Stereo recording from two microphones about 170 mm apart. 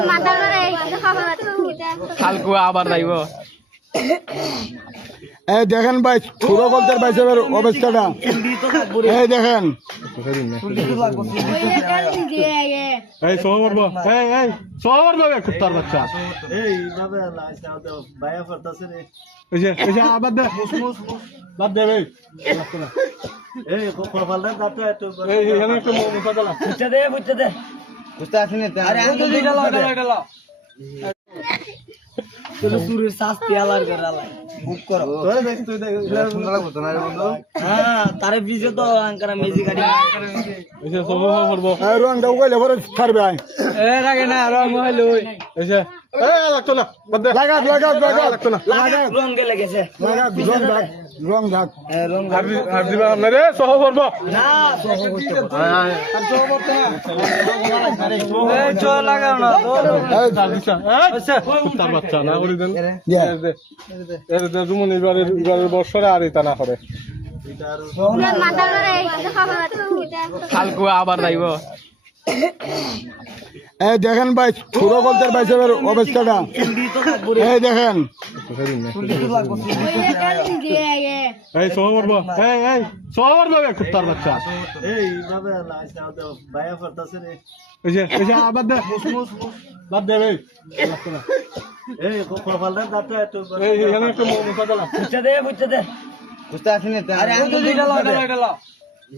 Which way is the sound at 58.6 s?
Centre (ahead or behind).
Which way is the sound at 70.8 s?
Centre (ahead or behind).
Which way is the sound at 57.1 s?
30° right (ahead or behind).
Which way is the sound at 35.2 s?
20° right (ahead or behind).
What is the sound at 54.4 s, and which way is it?
Speech, 45° left (ahead or behind).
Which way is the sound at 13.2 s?
60° left (ahead or behind).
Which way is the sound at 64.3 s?
30° left (ahead or behind).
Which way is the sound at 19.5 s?
70° left (ahead or behind).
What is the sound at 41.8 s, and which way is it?
A man's voice, 20° right (ahead or behind).